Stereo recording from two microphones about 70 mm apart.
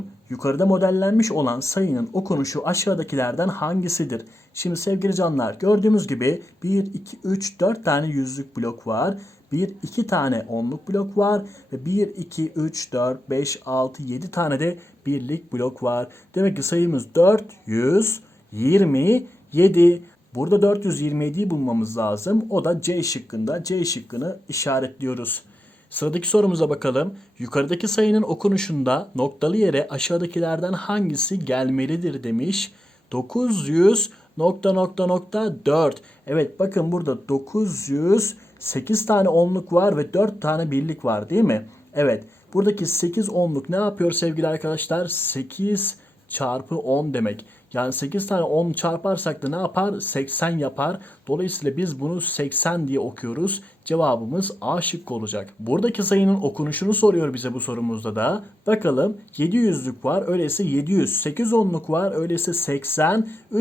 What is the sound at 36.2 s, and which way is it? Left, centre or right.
Speech, left.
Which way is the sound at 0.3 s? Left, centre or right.
Left.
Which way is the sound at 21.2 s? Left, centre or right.
Left.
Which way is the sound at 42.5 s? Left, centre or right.
Left.